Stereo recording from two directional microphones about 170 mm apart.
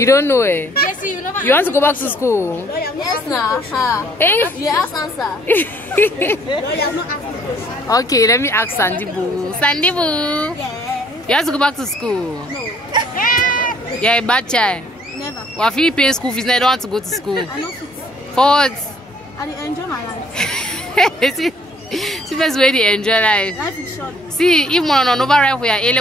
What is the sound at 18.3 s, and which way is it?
Speech, 5° left (ahead or behind).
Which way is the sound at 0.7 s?
55° left (ahead or behind).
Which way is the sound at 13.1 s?
55° left (ahead or behind).